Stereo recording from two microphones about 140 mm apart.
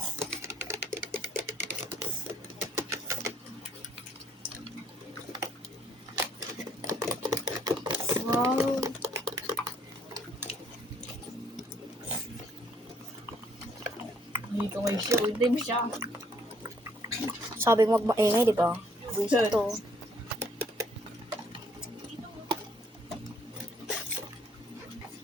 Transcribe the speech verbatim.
Wow. Hindi ko may show din siya. Sabi mo mag-maingay, di ba? Buwis ito.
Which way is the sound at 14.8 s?
20° right (ahead or behind).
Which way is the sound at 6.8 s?
25° right (ahead or behind).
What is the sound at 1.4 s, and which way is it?
Typing, 15° right (ahead or behind).